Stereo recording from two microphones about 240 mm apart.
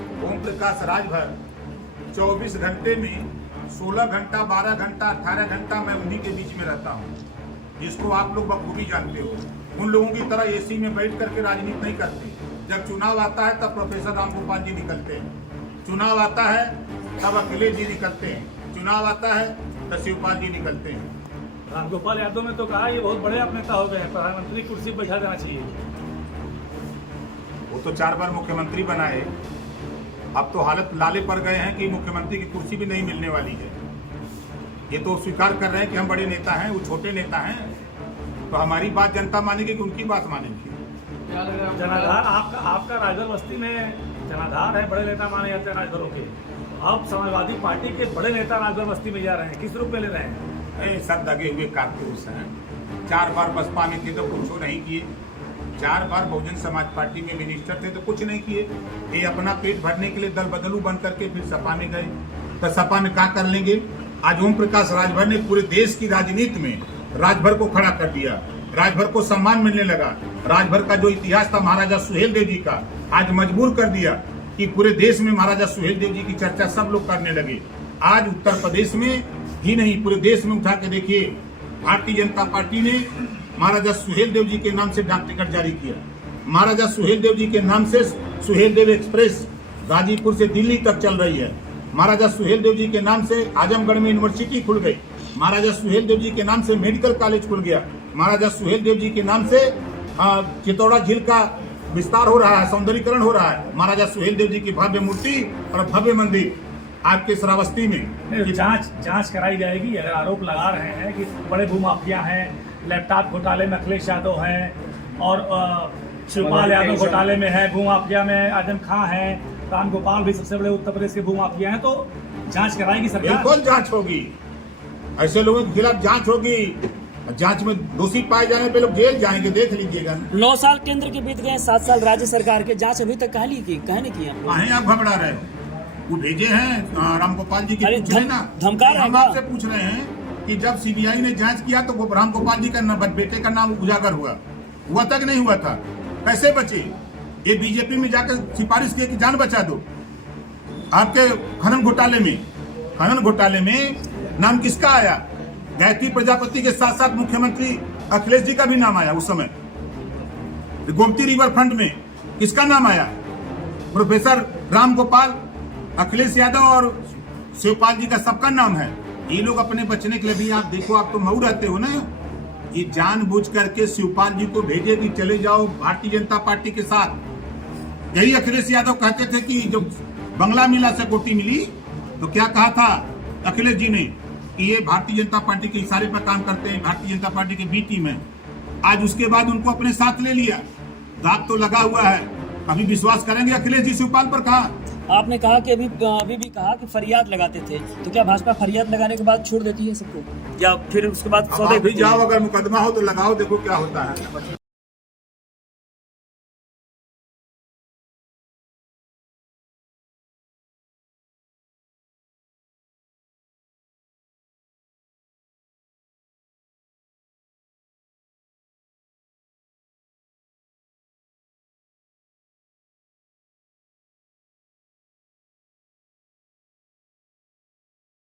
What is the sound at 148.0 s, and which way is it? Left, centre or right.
Speech, centre.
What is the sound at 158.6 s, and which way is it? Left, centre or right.
A man's voice, centre.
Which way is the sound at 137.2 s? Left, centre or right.
Centre.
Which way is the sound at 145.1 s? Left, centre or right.
Right.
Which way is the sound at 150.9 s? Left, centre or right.
Centre.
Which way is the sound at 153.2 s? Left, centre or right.
Right.